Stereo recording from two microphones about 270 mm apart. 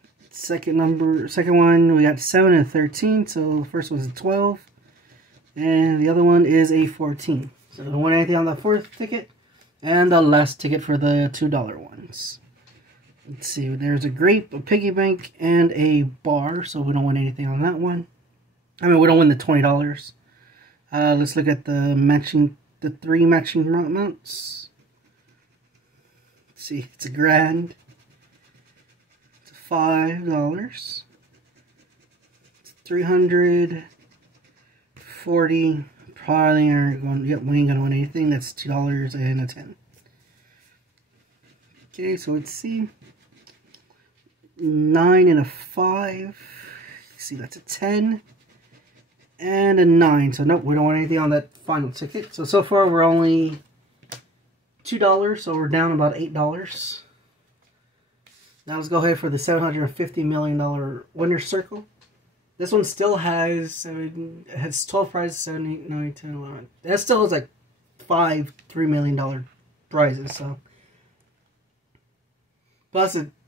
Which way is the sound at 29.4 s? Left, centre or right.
Right.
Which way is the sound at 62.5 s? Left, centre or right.
Right.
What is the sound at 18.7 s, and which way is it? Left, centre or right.
Speech, right.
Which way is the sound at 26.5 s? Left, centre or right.
Right.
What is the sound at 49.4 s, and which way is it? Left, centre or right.
Speech, right.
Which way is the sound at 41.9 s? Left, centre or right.
Right.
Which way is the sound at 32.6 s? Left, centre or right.
Right.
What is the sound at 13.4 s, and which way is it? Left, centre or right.
Speech, right.